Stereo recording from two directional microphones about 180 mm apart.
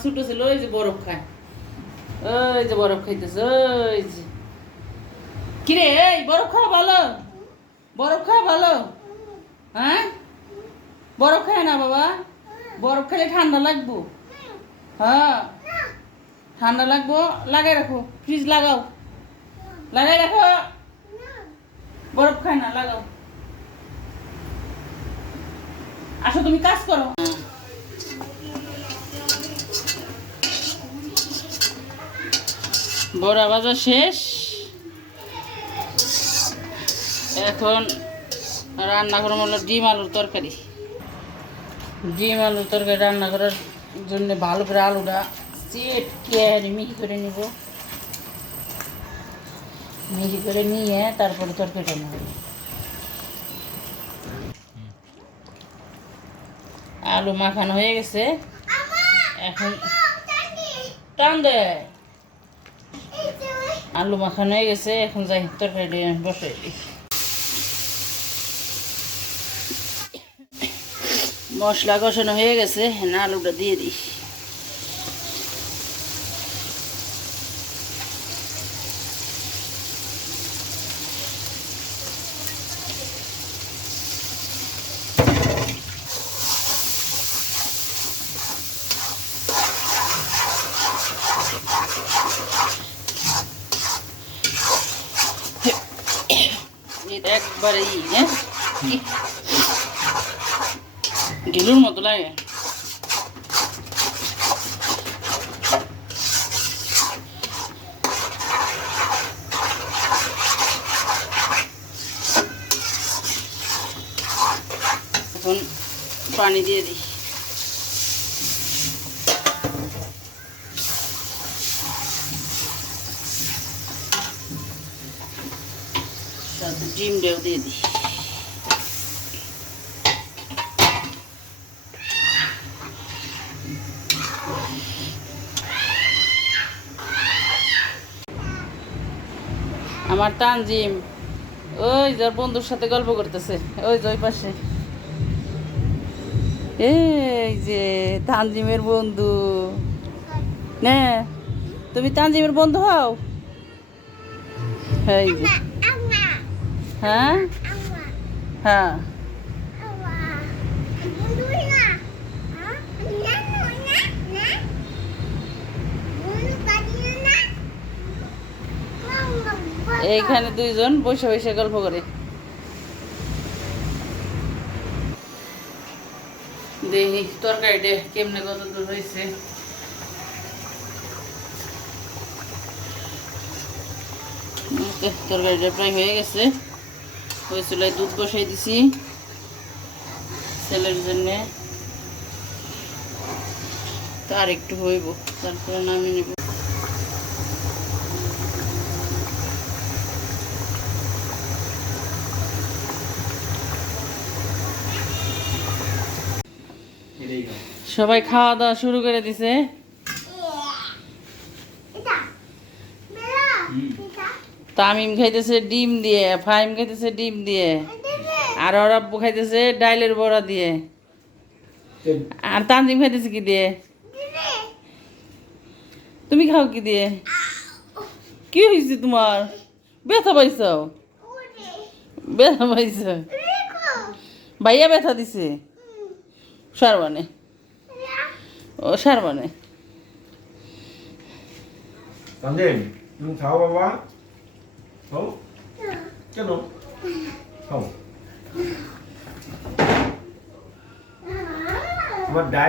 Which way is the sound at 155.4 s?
30° right (ahead or behind).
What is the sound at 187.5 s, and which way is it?
Speech, 35° left (ahead or behind).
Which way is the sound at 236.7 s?
10° left (ahead or behind).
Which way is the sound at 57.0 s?
40° left (ahead or behind).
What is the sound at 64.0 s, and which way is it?
A woman's voice, 40° left (ahead or behind).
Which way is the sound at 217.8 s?
25° left (ahead or behind).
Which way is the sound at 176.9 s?
25° left (ahead or behind).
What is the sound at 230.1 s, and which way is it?
A woman's voice, 10° left (ahead or behind).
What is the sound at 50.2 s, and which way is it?
Speech, 20° left (ahead or behind).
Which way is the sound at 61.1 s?
40° left (ahead or behind).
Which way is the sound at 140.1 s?
Centre (ahead or behind).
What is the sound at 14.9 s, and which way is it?
Speech, 55° left (ahead or behind).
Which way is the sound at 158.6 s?
5° left (ahead or behind).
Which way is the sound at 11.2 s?
55° left (ahead or behind).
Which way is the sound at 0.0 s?
50° left (ahead or behind).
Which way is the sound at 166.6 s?
45° left (ahead or behind).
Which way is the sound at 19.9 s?
55° left (ahead or behind).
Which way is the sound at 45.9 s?
20° left (ahead or behind).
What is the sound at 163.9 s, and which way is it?
Children playing, 45° left (ahead or behind).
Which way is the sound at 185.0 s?
45° left (ahead or behind).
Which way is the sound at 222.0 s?
5° left (ahead or behind).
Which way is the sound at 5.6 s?
40° left (ahead or behind).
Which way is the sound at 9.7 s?
55° left (ahead or behind).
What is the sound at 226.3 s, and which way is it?
Speech, 10° left (ahead or behind).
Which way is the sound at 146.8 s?
5° left (ahead or behind).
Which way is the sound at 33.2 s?
35° left (ahead or behind).